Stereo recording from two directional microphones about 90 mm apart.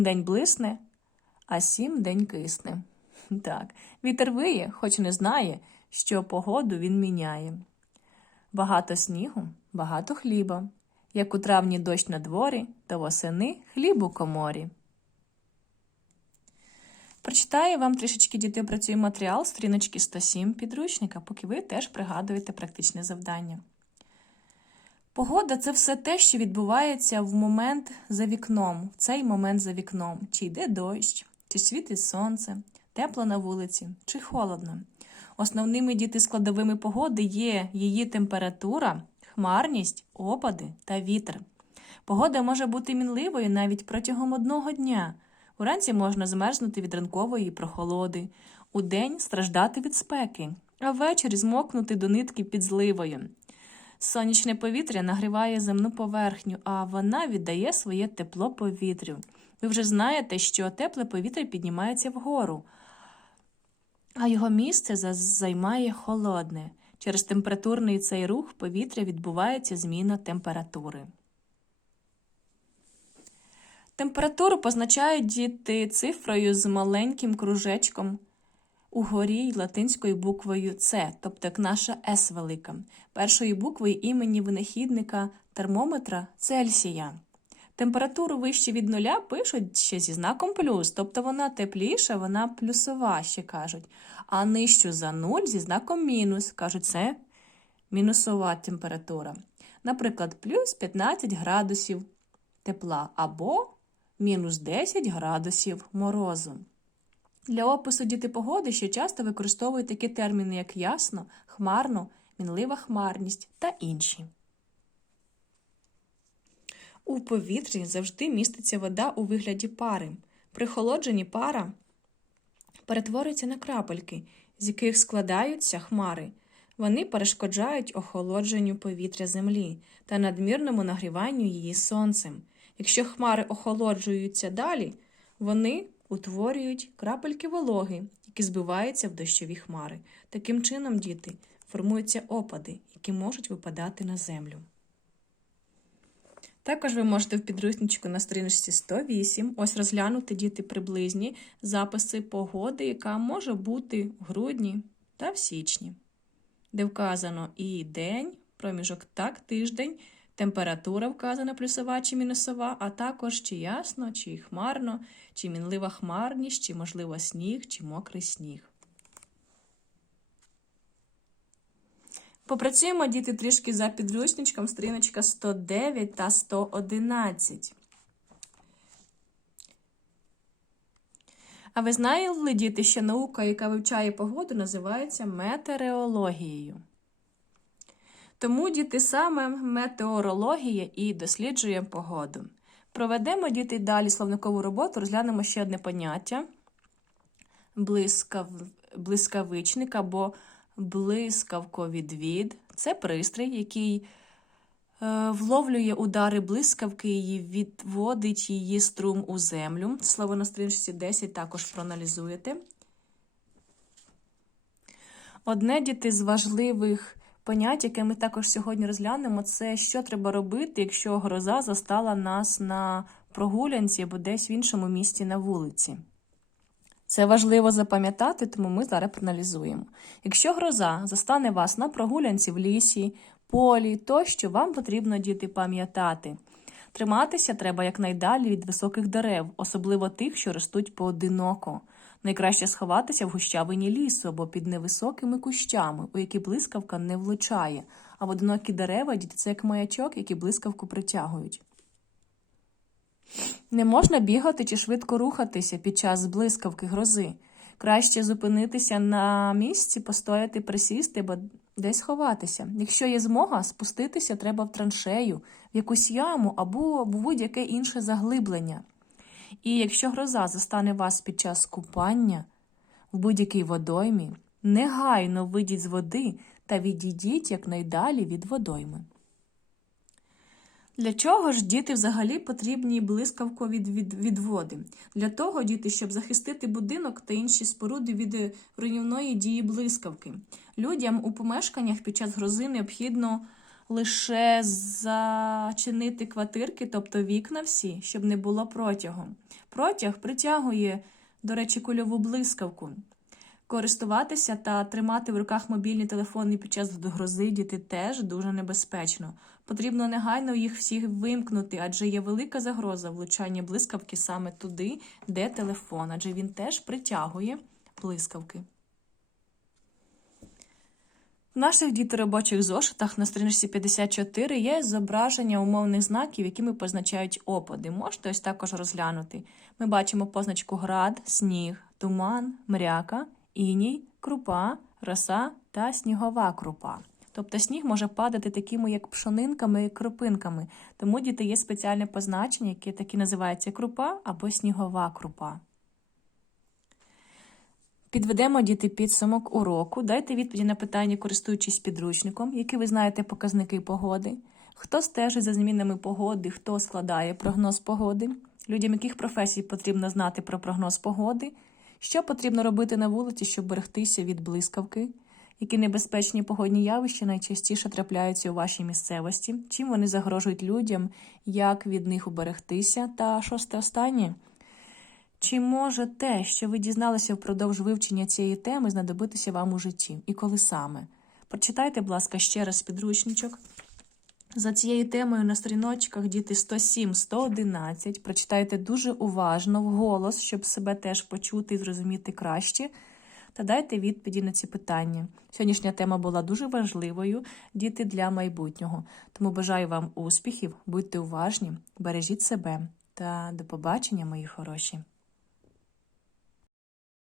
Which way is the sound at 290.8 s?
25° right (ahead or behind).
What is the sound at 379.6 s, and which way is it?
Speech, 50° left (ahead or behind).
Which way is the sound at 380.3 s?
65° left (ahead or behind).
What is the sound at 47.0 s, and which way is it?
Speech, 30° right (ahead or behind).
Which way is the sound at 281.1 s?
15° left (ahead or behind).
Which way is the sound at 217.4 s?
30° left (ahead or behind).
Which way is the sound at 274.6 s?
25° left (ahead or behind).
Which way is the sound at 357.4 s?
60° left (ahead or behind).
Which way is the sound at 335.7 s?
20° left (ahead or behind).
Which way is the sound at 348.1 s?
60° left (ahead or behind).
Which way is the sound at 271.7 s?
60° left (ahead or behind).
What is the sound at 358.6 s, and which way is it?
Speech, 20° left (ahead or behind).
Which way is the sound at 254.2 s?
50° left (ahead or behind).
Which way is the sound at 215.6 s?
10° left (ahead or behind).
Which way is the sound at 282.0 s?
25° right (ahead or behind).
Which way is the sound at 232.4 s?
40° left (ahead or behind).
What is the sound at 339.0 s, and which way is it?
Speech, 40° left (ahead or behind).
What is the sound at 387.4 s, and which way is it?
Speech, 25° left (ahead or behind).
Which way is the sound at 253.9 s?
65° left (ahead or behind).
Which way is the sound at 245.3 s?
55° left (ahead or behind).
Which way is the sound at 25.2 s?
30° right (ahead or behind).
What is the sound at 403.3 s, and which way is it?
Speech, 35° left (ahead or behind).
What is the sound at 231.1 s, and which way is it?
Speech, 20° left (ahead or behind).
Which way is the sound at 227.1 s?
90° left.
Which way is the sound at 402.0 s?
35° left (ahead or behind).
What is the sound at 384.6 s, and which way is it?
Speech, centre (ahead or behind).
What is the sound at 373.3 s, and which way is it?
Speech, 90° left.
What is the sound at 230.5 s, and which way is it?
A woman's voice, 10° left (ahead or behind).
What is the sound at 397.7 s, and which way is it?
Speech, 25° left (ahead or behind).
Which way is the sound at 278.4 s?
70° left (ahead or behind).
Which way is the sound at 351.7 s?
20° left (ahead or behind).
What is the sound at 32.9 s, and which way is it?
A woman's voice, 20° right (ahead or behind).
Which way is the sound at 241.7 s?
15° left (ahead or behind).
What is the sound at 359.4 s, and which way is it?
Speech, 20° left (ahead or behind).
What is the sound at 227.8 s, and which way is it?
Speech, 40° left (ahead or behind).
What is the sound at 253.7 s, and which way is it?
Speech, 50° left (ahead or behind).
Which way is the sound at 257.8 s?
30° left (ahead or behind).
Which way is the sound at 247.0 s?
35° left (ahead or behind).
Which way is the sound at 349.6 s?
30° left (ahead or behind).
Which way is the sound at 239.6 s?
15° left (ahead or behind).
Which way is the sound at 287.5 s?
40° right (ahead or behind).